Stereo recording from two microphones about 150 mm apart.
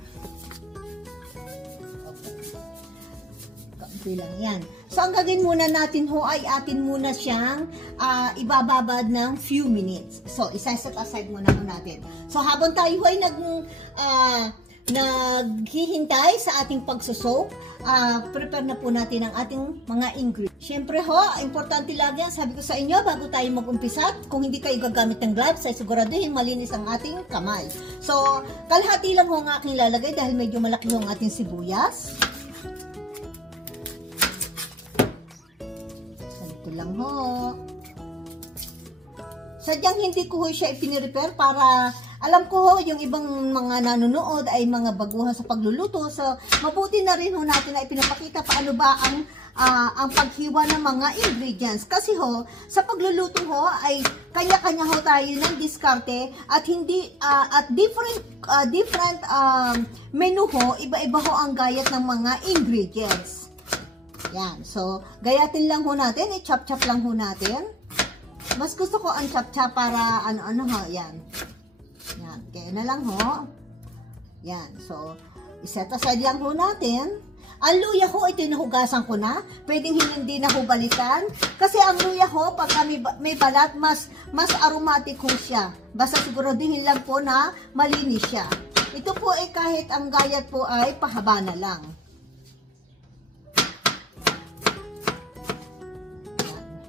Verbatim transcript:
Okay lang yan. So, ang gagawin muna natin ho ay atin muna siyang uh, ibababad ng few minutes. So, isa-set aside muna ho natin. So, habang tayo ay nag, uh, naghihintay sa ating pagsusoak, uh, prepare na po natin ang ating mga ingredients. Siyempre ho, importante lagi yan, sabi ko sa inyo, bago tayo mag-umpisa, kung hindi kayo gagamit ng gloves, ay siguraduhin malinis ang ating kamay. So, kalahati lang ho ang aking lalagay dahil medyo malaki ho ang ating sibuyas. Lang ho. Sadyang hindi ko ho siya ipinirepair para alam ko ho yung ibang mga nanonood ay mga baguhan sa pagluluto. So, mabuti na rin ho natin na ipinapakita paano ba ang uh, ang paghiwa ng mga ingredients. Kasi ho, sa pagluluto ho ay kanya-kanya ho tayo ng diskarte at hindi uh, at different uh, different um, menu ho, iba-iba ho ang gayat ng mga ingredients. Yan. So, gayatin lang ho natin. I-chop-chop lang ho natin. Mas gusto ko ang chop-chop para ano-ano ho. Yan. Yan. Kaya na lang ho. Yan. So, iset aside lang ho natin. Ang luya ho, ito nahugasan ko na. Pwedeng hindi na ho balikan. Kasi ang luya ho, pag may, may balat, mas, mas aromatic ho siya. Basta siguraduhin lang po na malinis siya. Ito po ay eh, kahit ang gayat po ay pahaba na lang.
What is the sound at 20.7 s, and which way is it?
A woman's voice, 40° right (ahead or behind).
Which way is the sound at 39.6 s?
30° right (ahead or behind).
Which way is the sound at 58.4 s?
30° right (ahead or behind).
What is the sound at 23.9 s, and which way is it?
A woman's voice, 35° right (ahead or behind).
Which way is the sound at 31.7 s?
30° right (ahead or behind).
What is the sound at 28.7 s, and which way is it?
A woman's voice, 40° right (ahead or behind).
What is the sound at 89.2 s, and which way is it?
Speech, 30° right (ahead or behind).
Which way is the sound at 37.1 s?
30° right (ahead or behind).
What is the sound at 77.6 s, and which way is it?
A woman's voice, 40° right (ahead or behind).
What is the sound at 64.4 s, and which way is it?
Speech, 30° right (ahead or behind).